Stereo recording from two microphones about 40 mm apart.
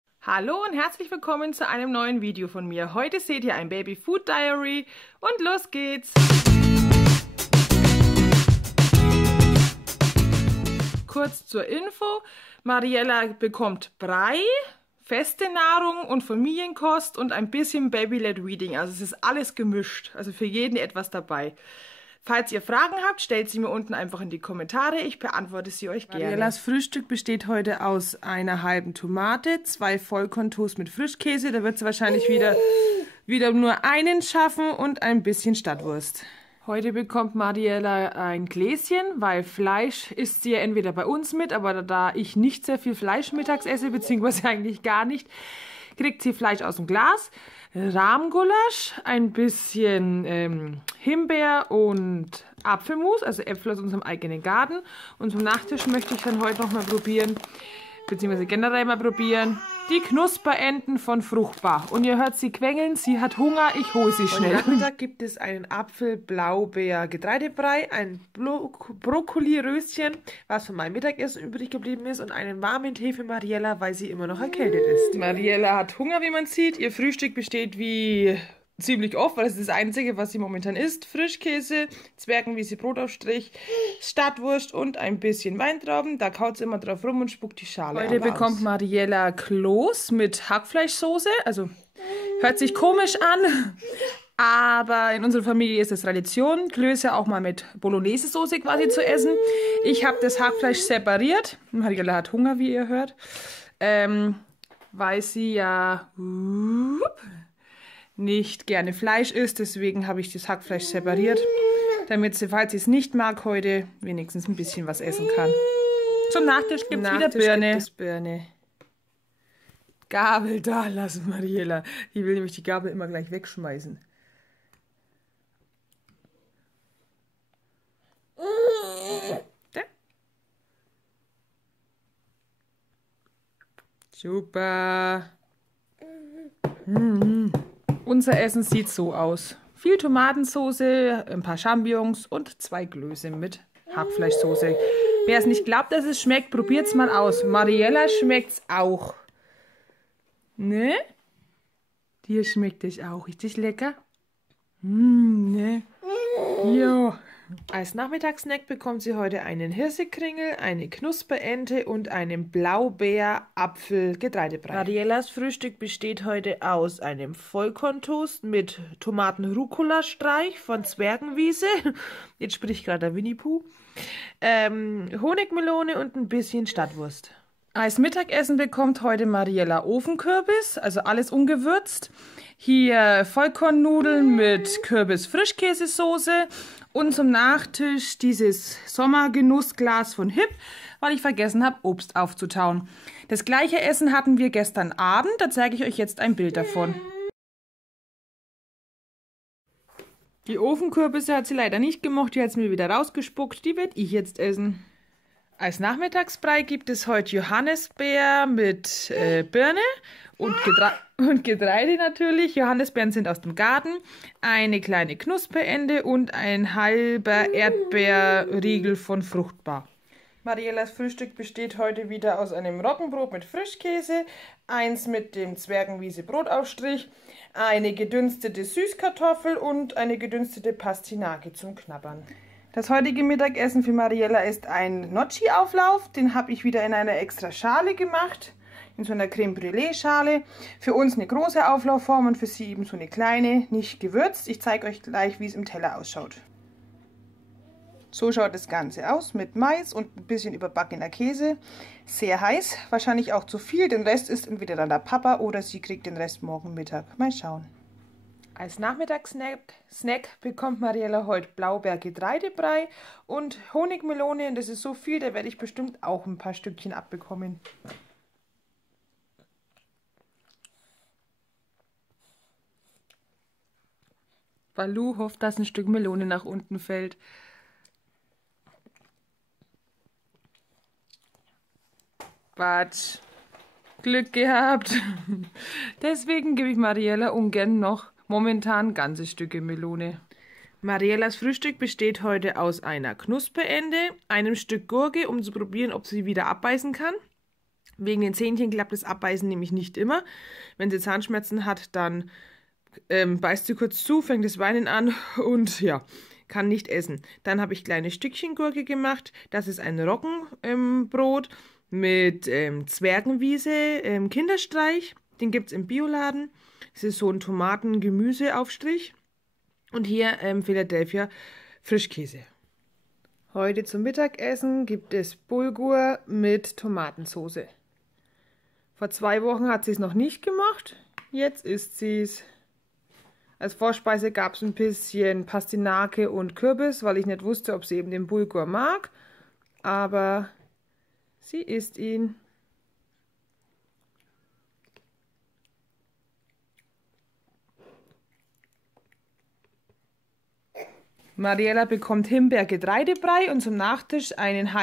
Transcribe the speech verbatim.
Hallo und herzlich willkommen zu einem neuen Video von mir. Heute seht ihr ein Baby Food Diary und los geht's! Kurz zur Info, Mariella bekommt Brei, feste Nahrung und Familienkost und ein bisschen Baby-led Reading. Also es ist alles gemischt, also für jeden etwas dabei. Falls ihr Fragen habt, stellt sie mir unten einfach in die Kommentare. Ich beantworte sie euch gerne. Mariellas Frühstück besteht heute aus einer halben Tomate, zwei Vollkorntoast mit Frischkäse. Da wird sie wahrscheinlich wieder, wieder nur einen schaffen und ein bisschen Stadtwurst. Heute bekommt Mariella ein Gläschen, weil Fleisch isst sie ja entweder bei uns mit, aber da ich nicht sehr viel Fleisch mittags esse, beziehungsweise eigentlich gar nicht, kriegt sie Fleisch aus dem Glas. Rahmgulasch, ein bisschen ähm, Himbeer und Apfelmus, also Äpfel aus unserem eigenen Garten. Und zum Nachtisch möchte ich dann heute noch mal probieren, beziehungsweise generell mal probieren, die Knusperenten von Fruchtbar. Und ihr hört sie quengeln, sie hat Hunger, ich hole sie schnell. Heute Nachmittag gibt es einen Apfel-Blaubeer-Getreidebrei, ein Bro Brokkoli-Röschen, was von meinem Mittagessen übrig geblieben ist, und einen warmen Tee für Mariella, weil sie immer noch erkältet ist. Mariella hat Hunger, wie man sieht. Ihr Frühstück besteht wie ziemlich oft, weil das ist das Einzige, was sie momentan isst. Frischkäse, Zwergenwiese Brotaufstrich, Stadtwurst und ein bisschen Weintrauben. Da kaut sie immer drauf rum und spuckt die Schale Heute bekommt aus. Mariella Kloß mit Hackfleischsoße. Also hört sich komisch an, aber in unserer Familie ist es Tradition, Klöße auch mal mit Bolognese-Soße quasi zu essen. Ich habe das Hackfleisch separiert. Mariella hat Hunger, wie ihr hört, ähm, weil sie ja nicht gerne Fleisch isst, deswegen habe ich das Hackfleisch separiert, damit sie, falls sie es nicht mag, heute wenigstens ein bisschen was essen kann. Zum Nachtisch gibt es wieder Birne. Gibt es Birne. Gabel da lassen, Mariella. Die will nämlich die Gabel immer gleich wegschmeißen. Da. Super. Mhm. Unser Essen sieht so aus. Viel Tomatensauce, ein paar Champignons und zwei Klöße mit Hackfleischsoße. Wer es nicht glaubt, dass es schmeckt, probiert es mal aus. Mariella schmeckt es auch. Ne? Dir schmeckt es auch richtig lecker. Mm, ne? Ja. Als Nachmittagssnack bekommt sie heute einen Hirsekringel, eine Knusperente und einen Blaubeer-Apfel-Getreidebrei. Mariellas Frühstück besteht heute aus einem Vollkorntoast mit Tomaten-Rucola-Streich von Zwergenwiese. Jetzt spricht gerade der Winnie-Pooh. Ähm, Honigmelone und ein bisschen Stadtwurst. Als Mittagessen bekommt heute Mariella Ofenkürbis, also alles ungewürzt. Hier Vollkornnudeln mit Kürbis-Frischkäsesoße und zum Nachtisch dieses Sommergenussglas von Hip, weil ich vergessen habe, Obst aufzutauen. Das gleiche Essen hatten wir gestern Abend, da zeige ich euch jetzt ein Bild davon. Die Ofenkürbisse hat sie leider nicht gemocht, die hat sie mir wieder rausgespuckt, die werde ich jetzt essen. Als Nachmittagsbrei gibt es heute Johannisbeer mit äh, Birne und, Gedre und Getreide natürlich. Johannisbeeren sind aus dem Garten, eine kleine Knusperende und ein halber Erdbeerriegel von Fruchtbar. Mariellas Frühstück besteht heute wieder aus einem Roggenbrot mit Frischkäse, eins mit dem Zwergenwiese-Brotaufstrich, eine gedünstete Süßkartoffel und eine gedünstete Pastinake zum Knabbern. Das heutige Mittagessen für Mariella ist ein Gnocchi-Auflauf. Den habe ich wieder in einer extra Schale gemacht, in so einer Creme Brûlée Schale. Für uns eine große Auflaufform und für sie eben so eine kleine, nicht gewürzt. Ich zeige euch gleich, wie es im Teller ausschaut. So schaut das Ganze aus mit Mais und ein bisschen überbackener Käse. Sehr heiß, wahrscheinlich auch zu viel. Den Rest isst entweder dann der Papa oder sie kriegt den Rest morgen Mittag. Mal schauen. Als Nachmittagssnack Snack bekommt Mariella heute Blaubeer-Getreidebrei und Honigmelone. Und das ist so viel, da werde ich bestimmt auch ein paar Stückchen abbekommen. Balu hofft, dass ein Stück Melone nach unten fällt. Quatsch. Glück gehabt. Deswegen gebe ich Mariella ungern noch momentan ganze Stücke Melone. Mariellas Frühstück besteht heute aus einer Knusperende, einem Stück Gurke, um zu probieren, ob sie wieder abbeißen kann. Wegen den Zähnchen klappt das Abbeißen nämlich nicht immer. Wenn sie Zahnschmerzen hat, dann ähm, beißt sie kurz zu, fängt das Weinen an und ja, kann nicht essen. Dann habe ich kleine Stückchen Gurke gemacht. Das ist ein Roggenbrot ähm, mit ähm, Zwergenwiese ähm, Kinderstreich. Den gibt es im Bioladen. Das ist so ein Tomaten-Gemüseaufstrich. Und hier ähm, Philadelphia Frischkäse. Heute zum Mittagessen gibt es Bulgur mit Tomatensauce. Vor zwei Wochen hat sie es noch nicht gemacht. Jetzt isst sie es. Als Vorspeise gab es ein bisschen Pastinake und Kürbis, weil ich nicht wusste, ob sie eben den Bulgur mag. Aber sie isst ihn. Mariella bekommt Himbeer-Getreidebrei und zum Nachtisch einen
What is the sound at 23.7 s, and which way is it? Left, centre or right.
Speech, left.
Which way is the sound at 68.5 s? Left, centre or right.
Left.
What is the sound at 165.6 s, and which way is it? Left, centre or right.
Speech, right.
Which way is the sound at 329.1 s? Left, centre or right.
Left.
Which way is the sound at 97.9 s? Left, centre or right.
Left.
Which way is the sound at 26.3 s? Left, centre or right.
Centre.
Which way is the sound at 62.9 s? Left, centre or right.
Centre.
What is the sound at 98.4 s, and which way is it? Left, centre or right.
A woman's voice, centre.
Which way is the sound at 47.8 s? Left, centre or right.
Centre.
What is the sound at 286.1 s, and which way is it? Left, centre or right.
Speech, centre.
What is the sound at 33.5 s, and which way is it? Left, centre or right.
Speech, centre.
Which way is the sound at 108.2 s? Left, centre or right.
Centre.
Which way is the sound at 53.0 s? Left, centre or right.
Left.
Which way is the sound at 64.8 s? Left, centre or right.
Left.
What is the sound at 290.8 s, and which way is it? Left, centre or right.
Speech, centre.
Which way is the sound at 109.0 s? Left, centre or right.
Centre.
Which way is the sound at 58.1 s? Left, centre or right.
Centre.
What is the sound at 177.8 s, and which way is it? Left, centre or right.
Speech, centre.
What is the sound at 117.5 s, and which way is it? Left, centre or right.
A woman's voice, centre.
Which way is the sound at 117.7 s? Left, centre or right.
Centre.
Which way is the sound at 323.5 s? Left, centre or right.
Left.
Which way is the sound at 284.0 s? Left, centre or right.
Left.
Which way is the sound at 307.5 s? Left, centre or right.
Centre.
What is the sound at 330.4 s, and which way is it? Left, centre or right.
Speech, left.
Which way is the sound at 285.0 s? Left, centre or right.
Centre.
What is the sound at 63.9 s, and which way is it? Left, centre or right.
A child's voice, centre.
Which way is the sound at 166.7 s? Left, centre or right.
Centre.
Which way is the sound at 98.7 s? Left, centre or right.
Centre.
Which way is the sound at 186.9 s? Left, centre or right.
Left.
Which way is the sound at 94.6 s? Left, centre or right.
Centre.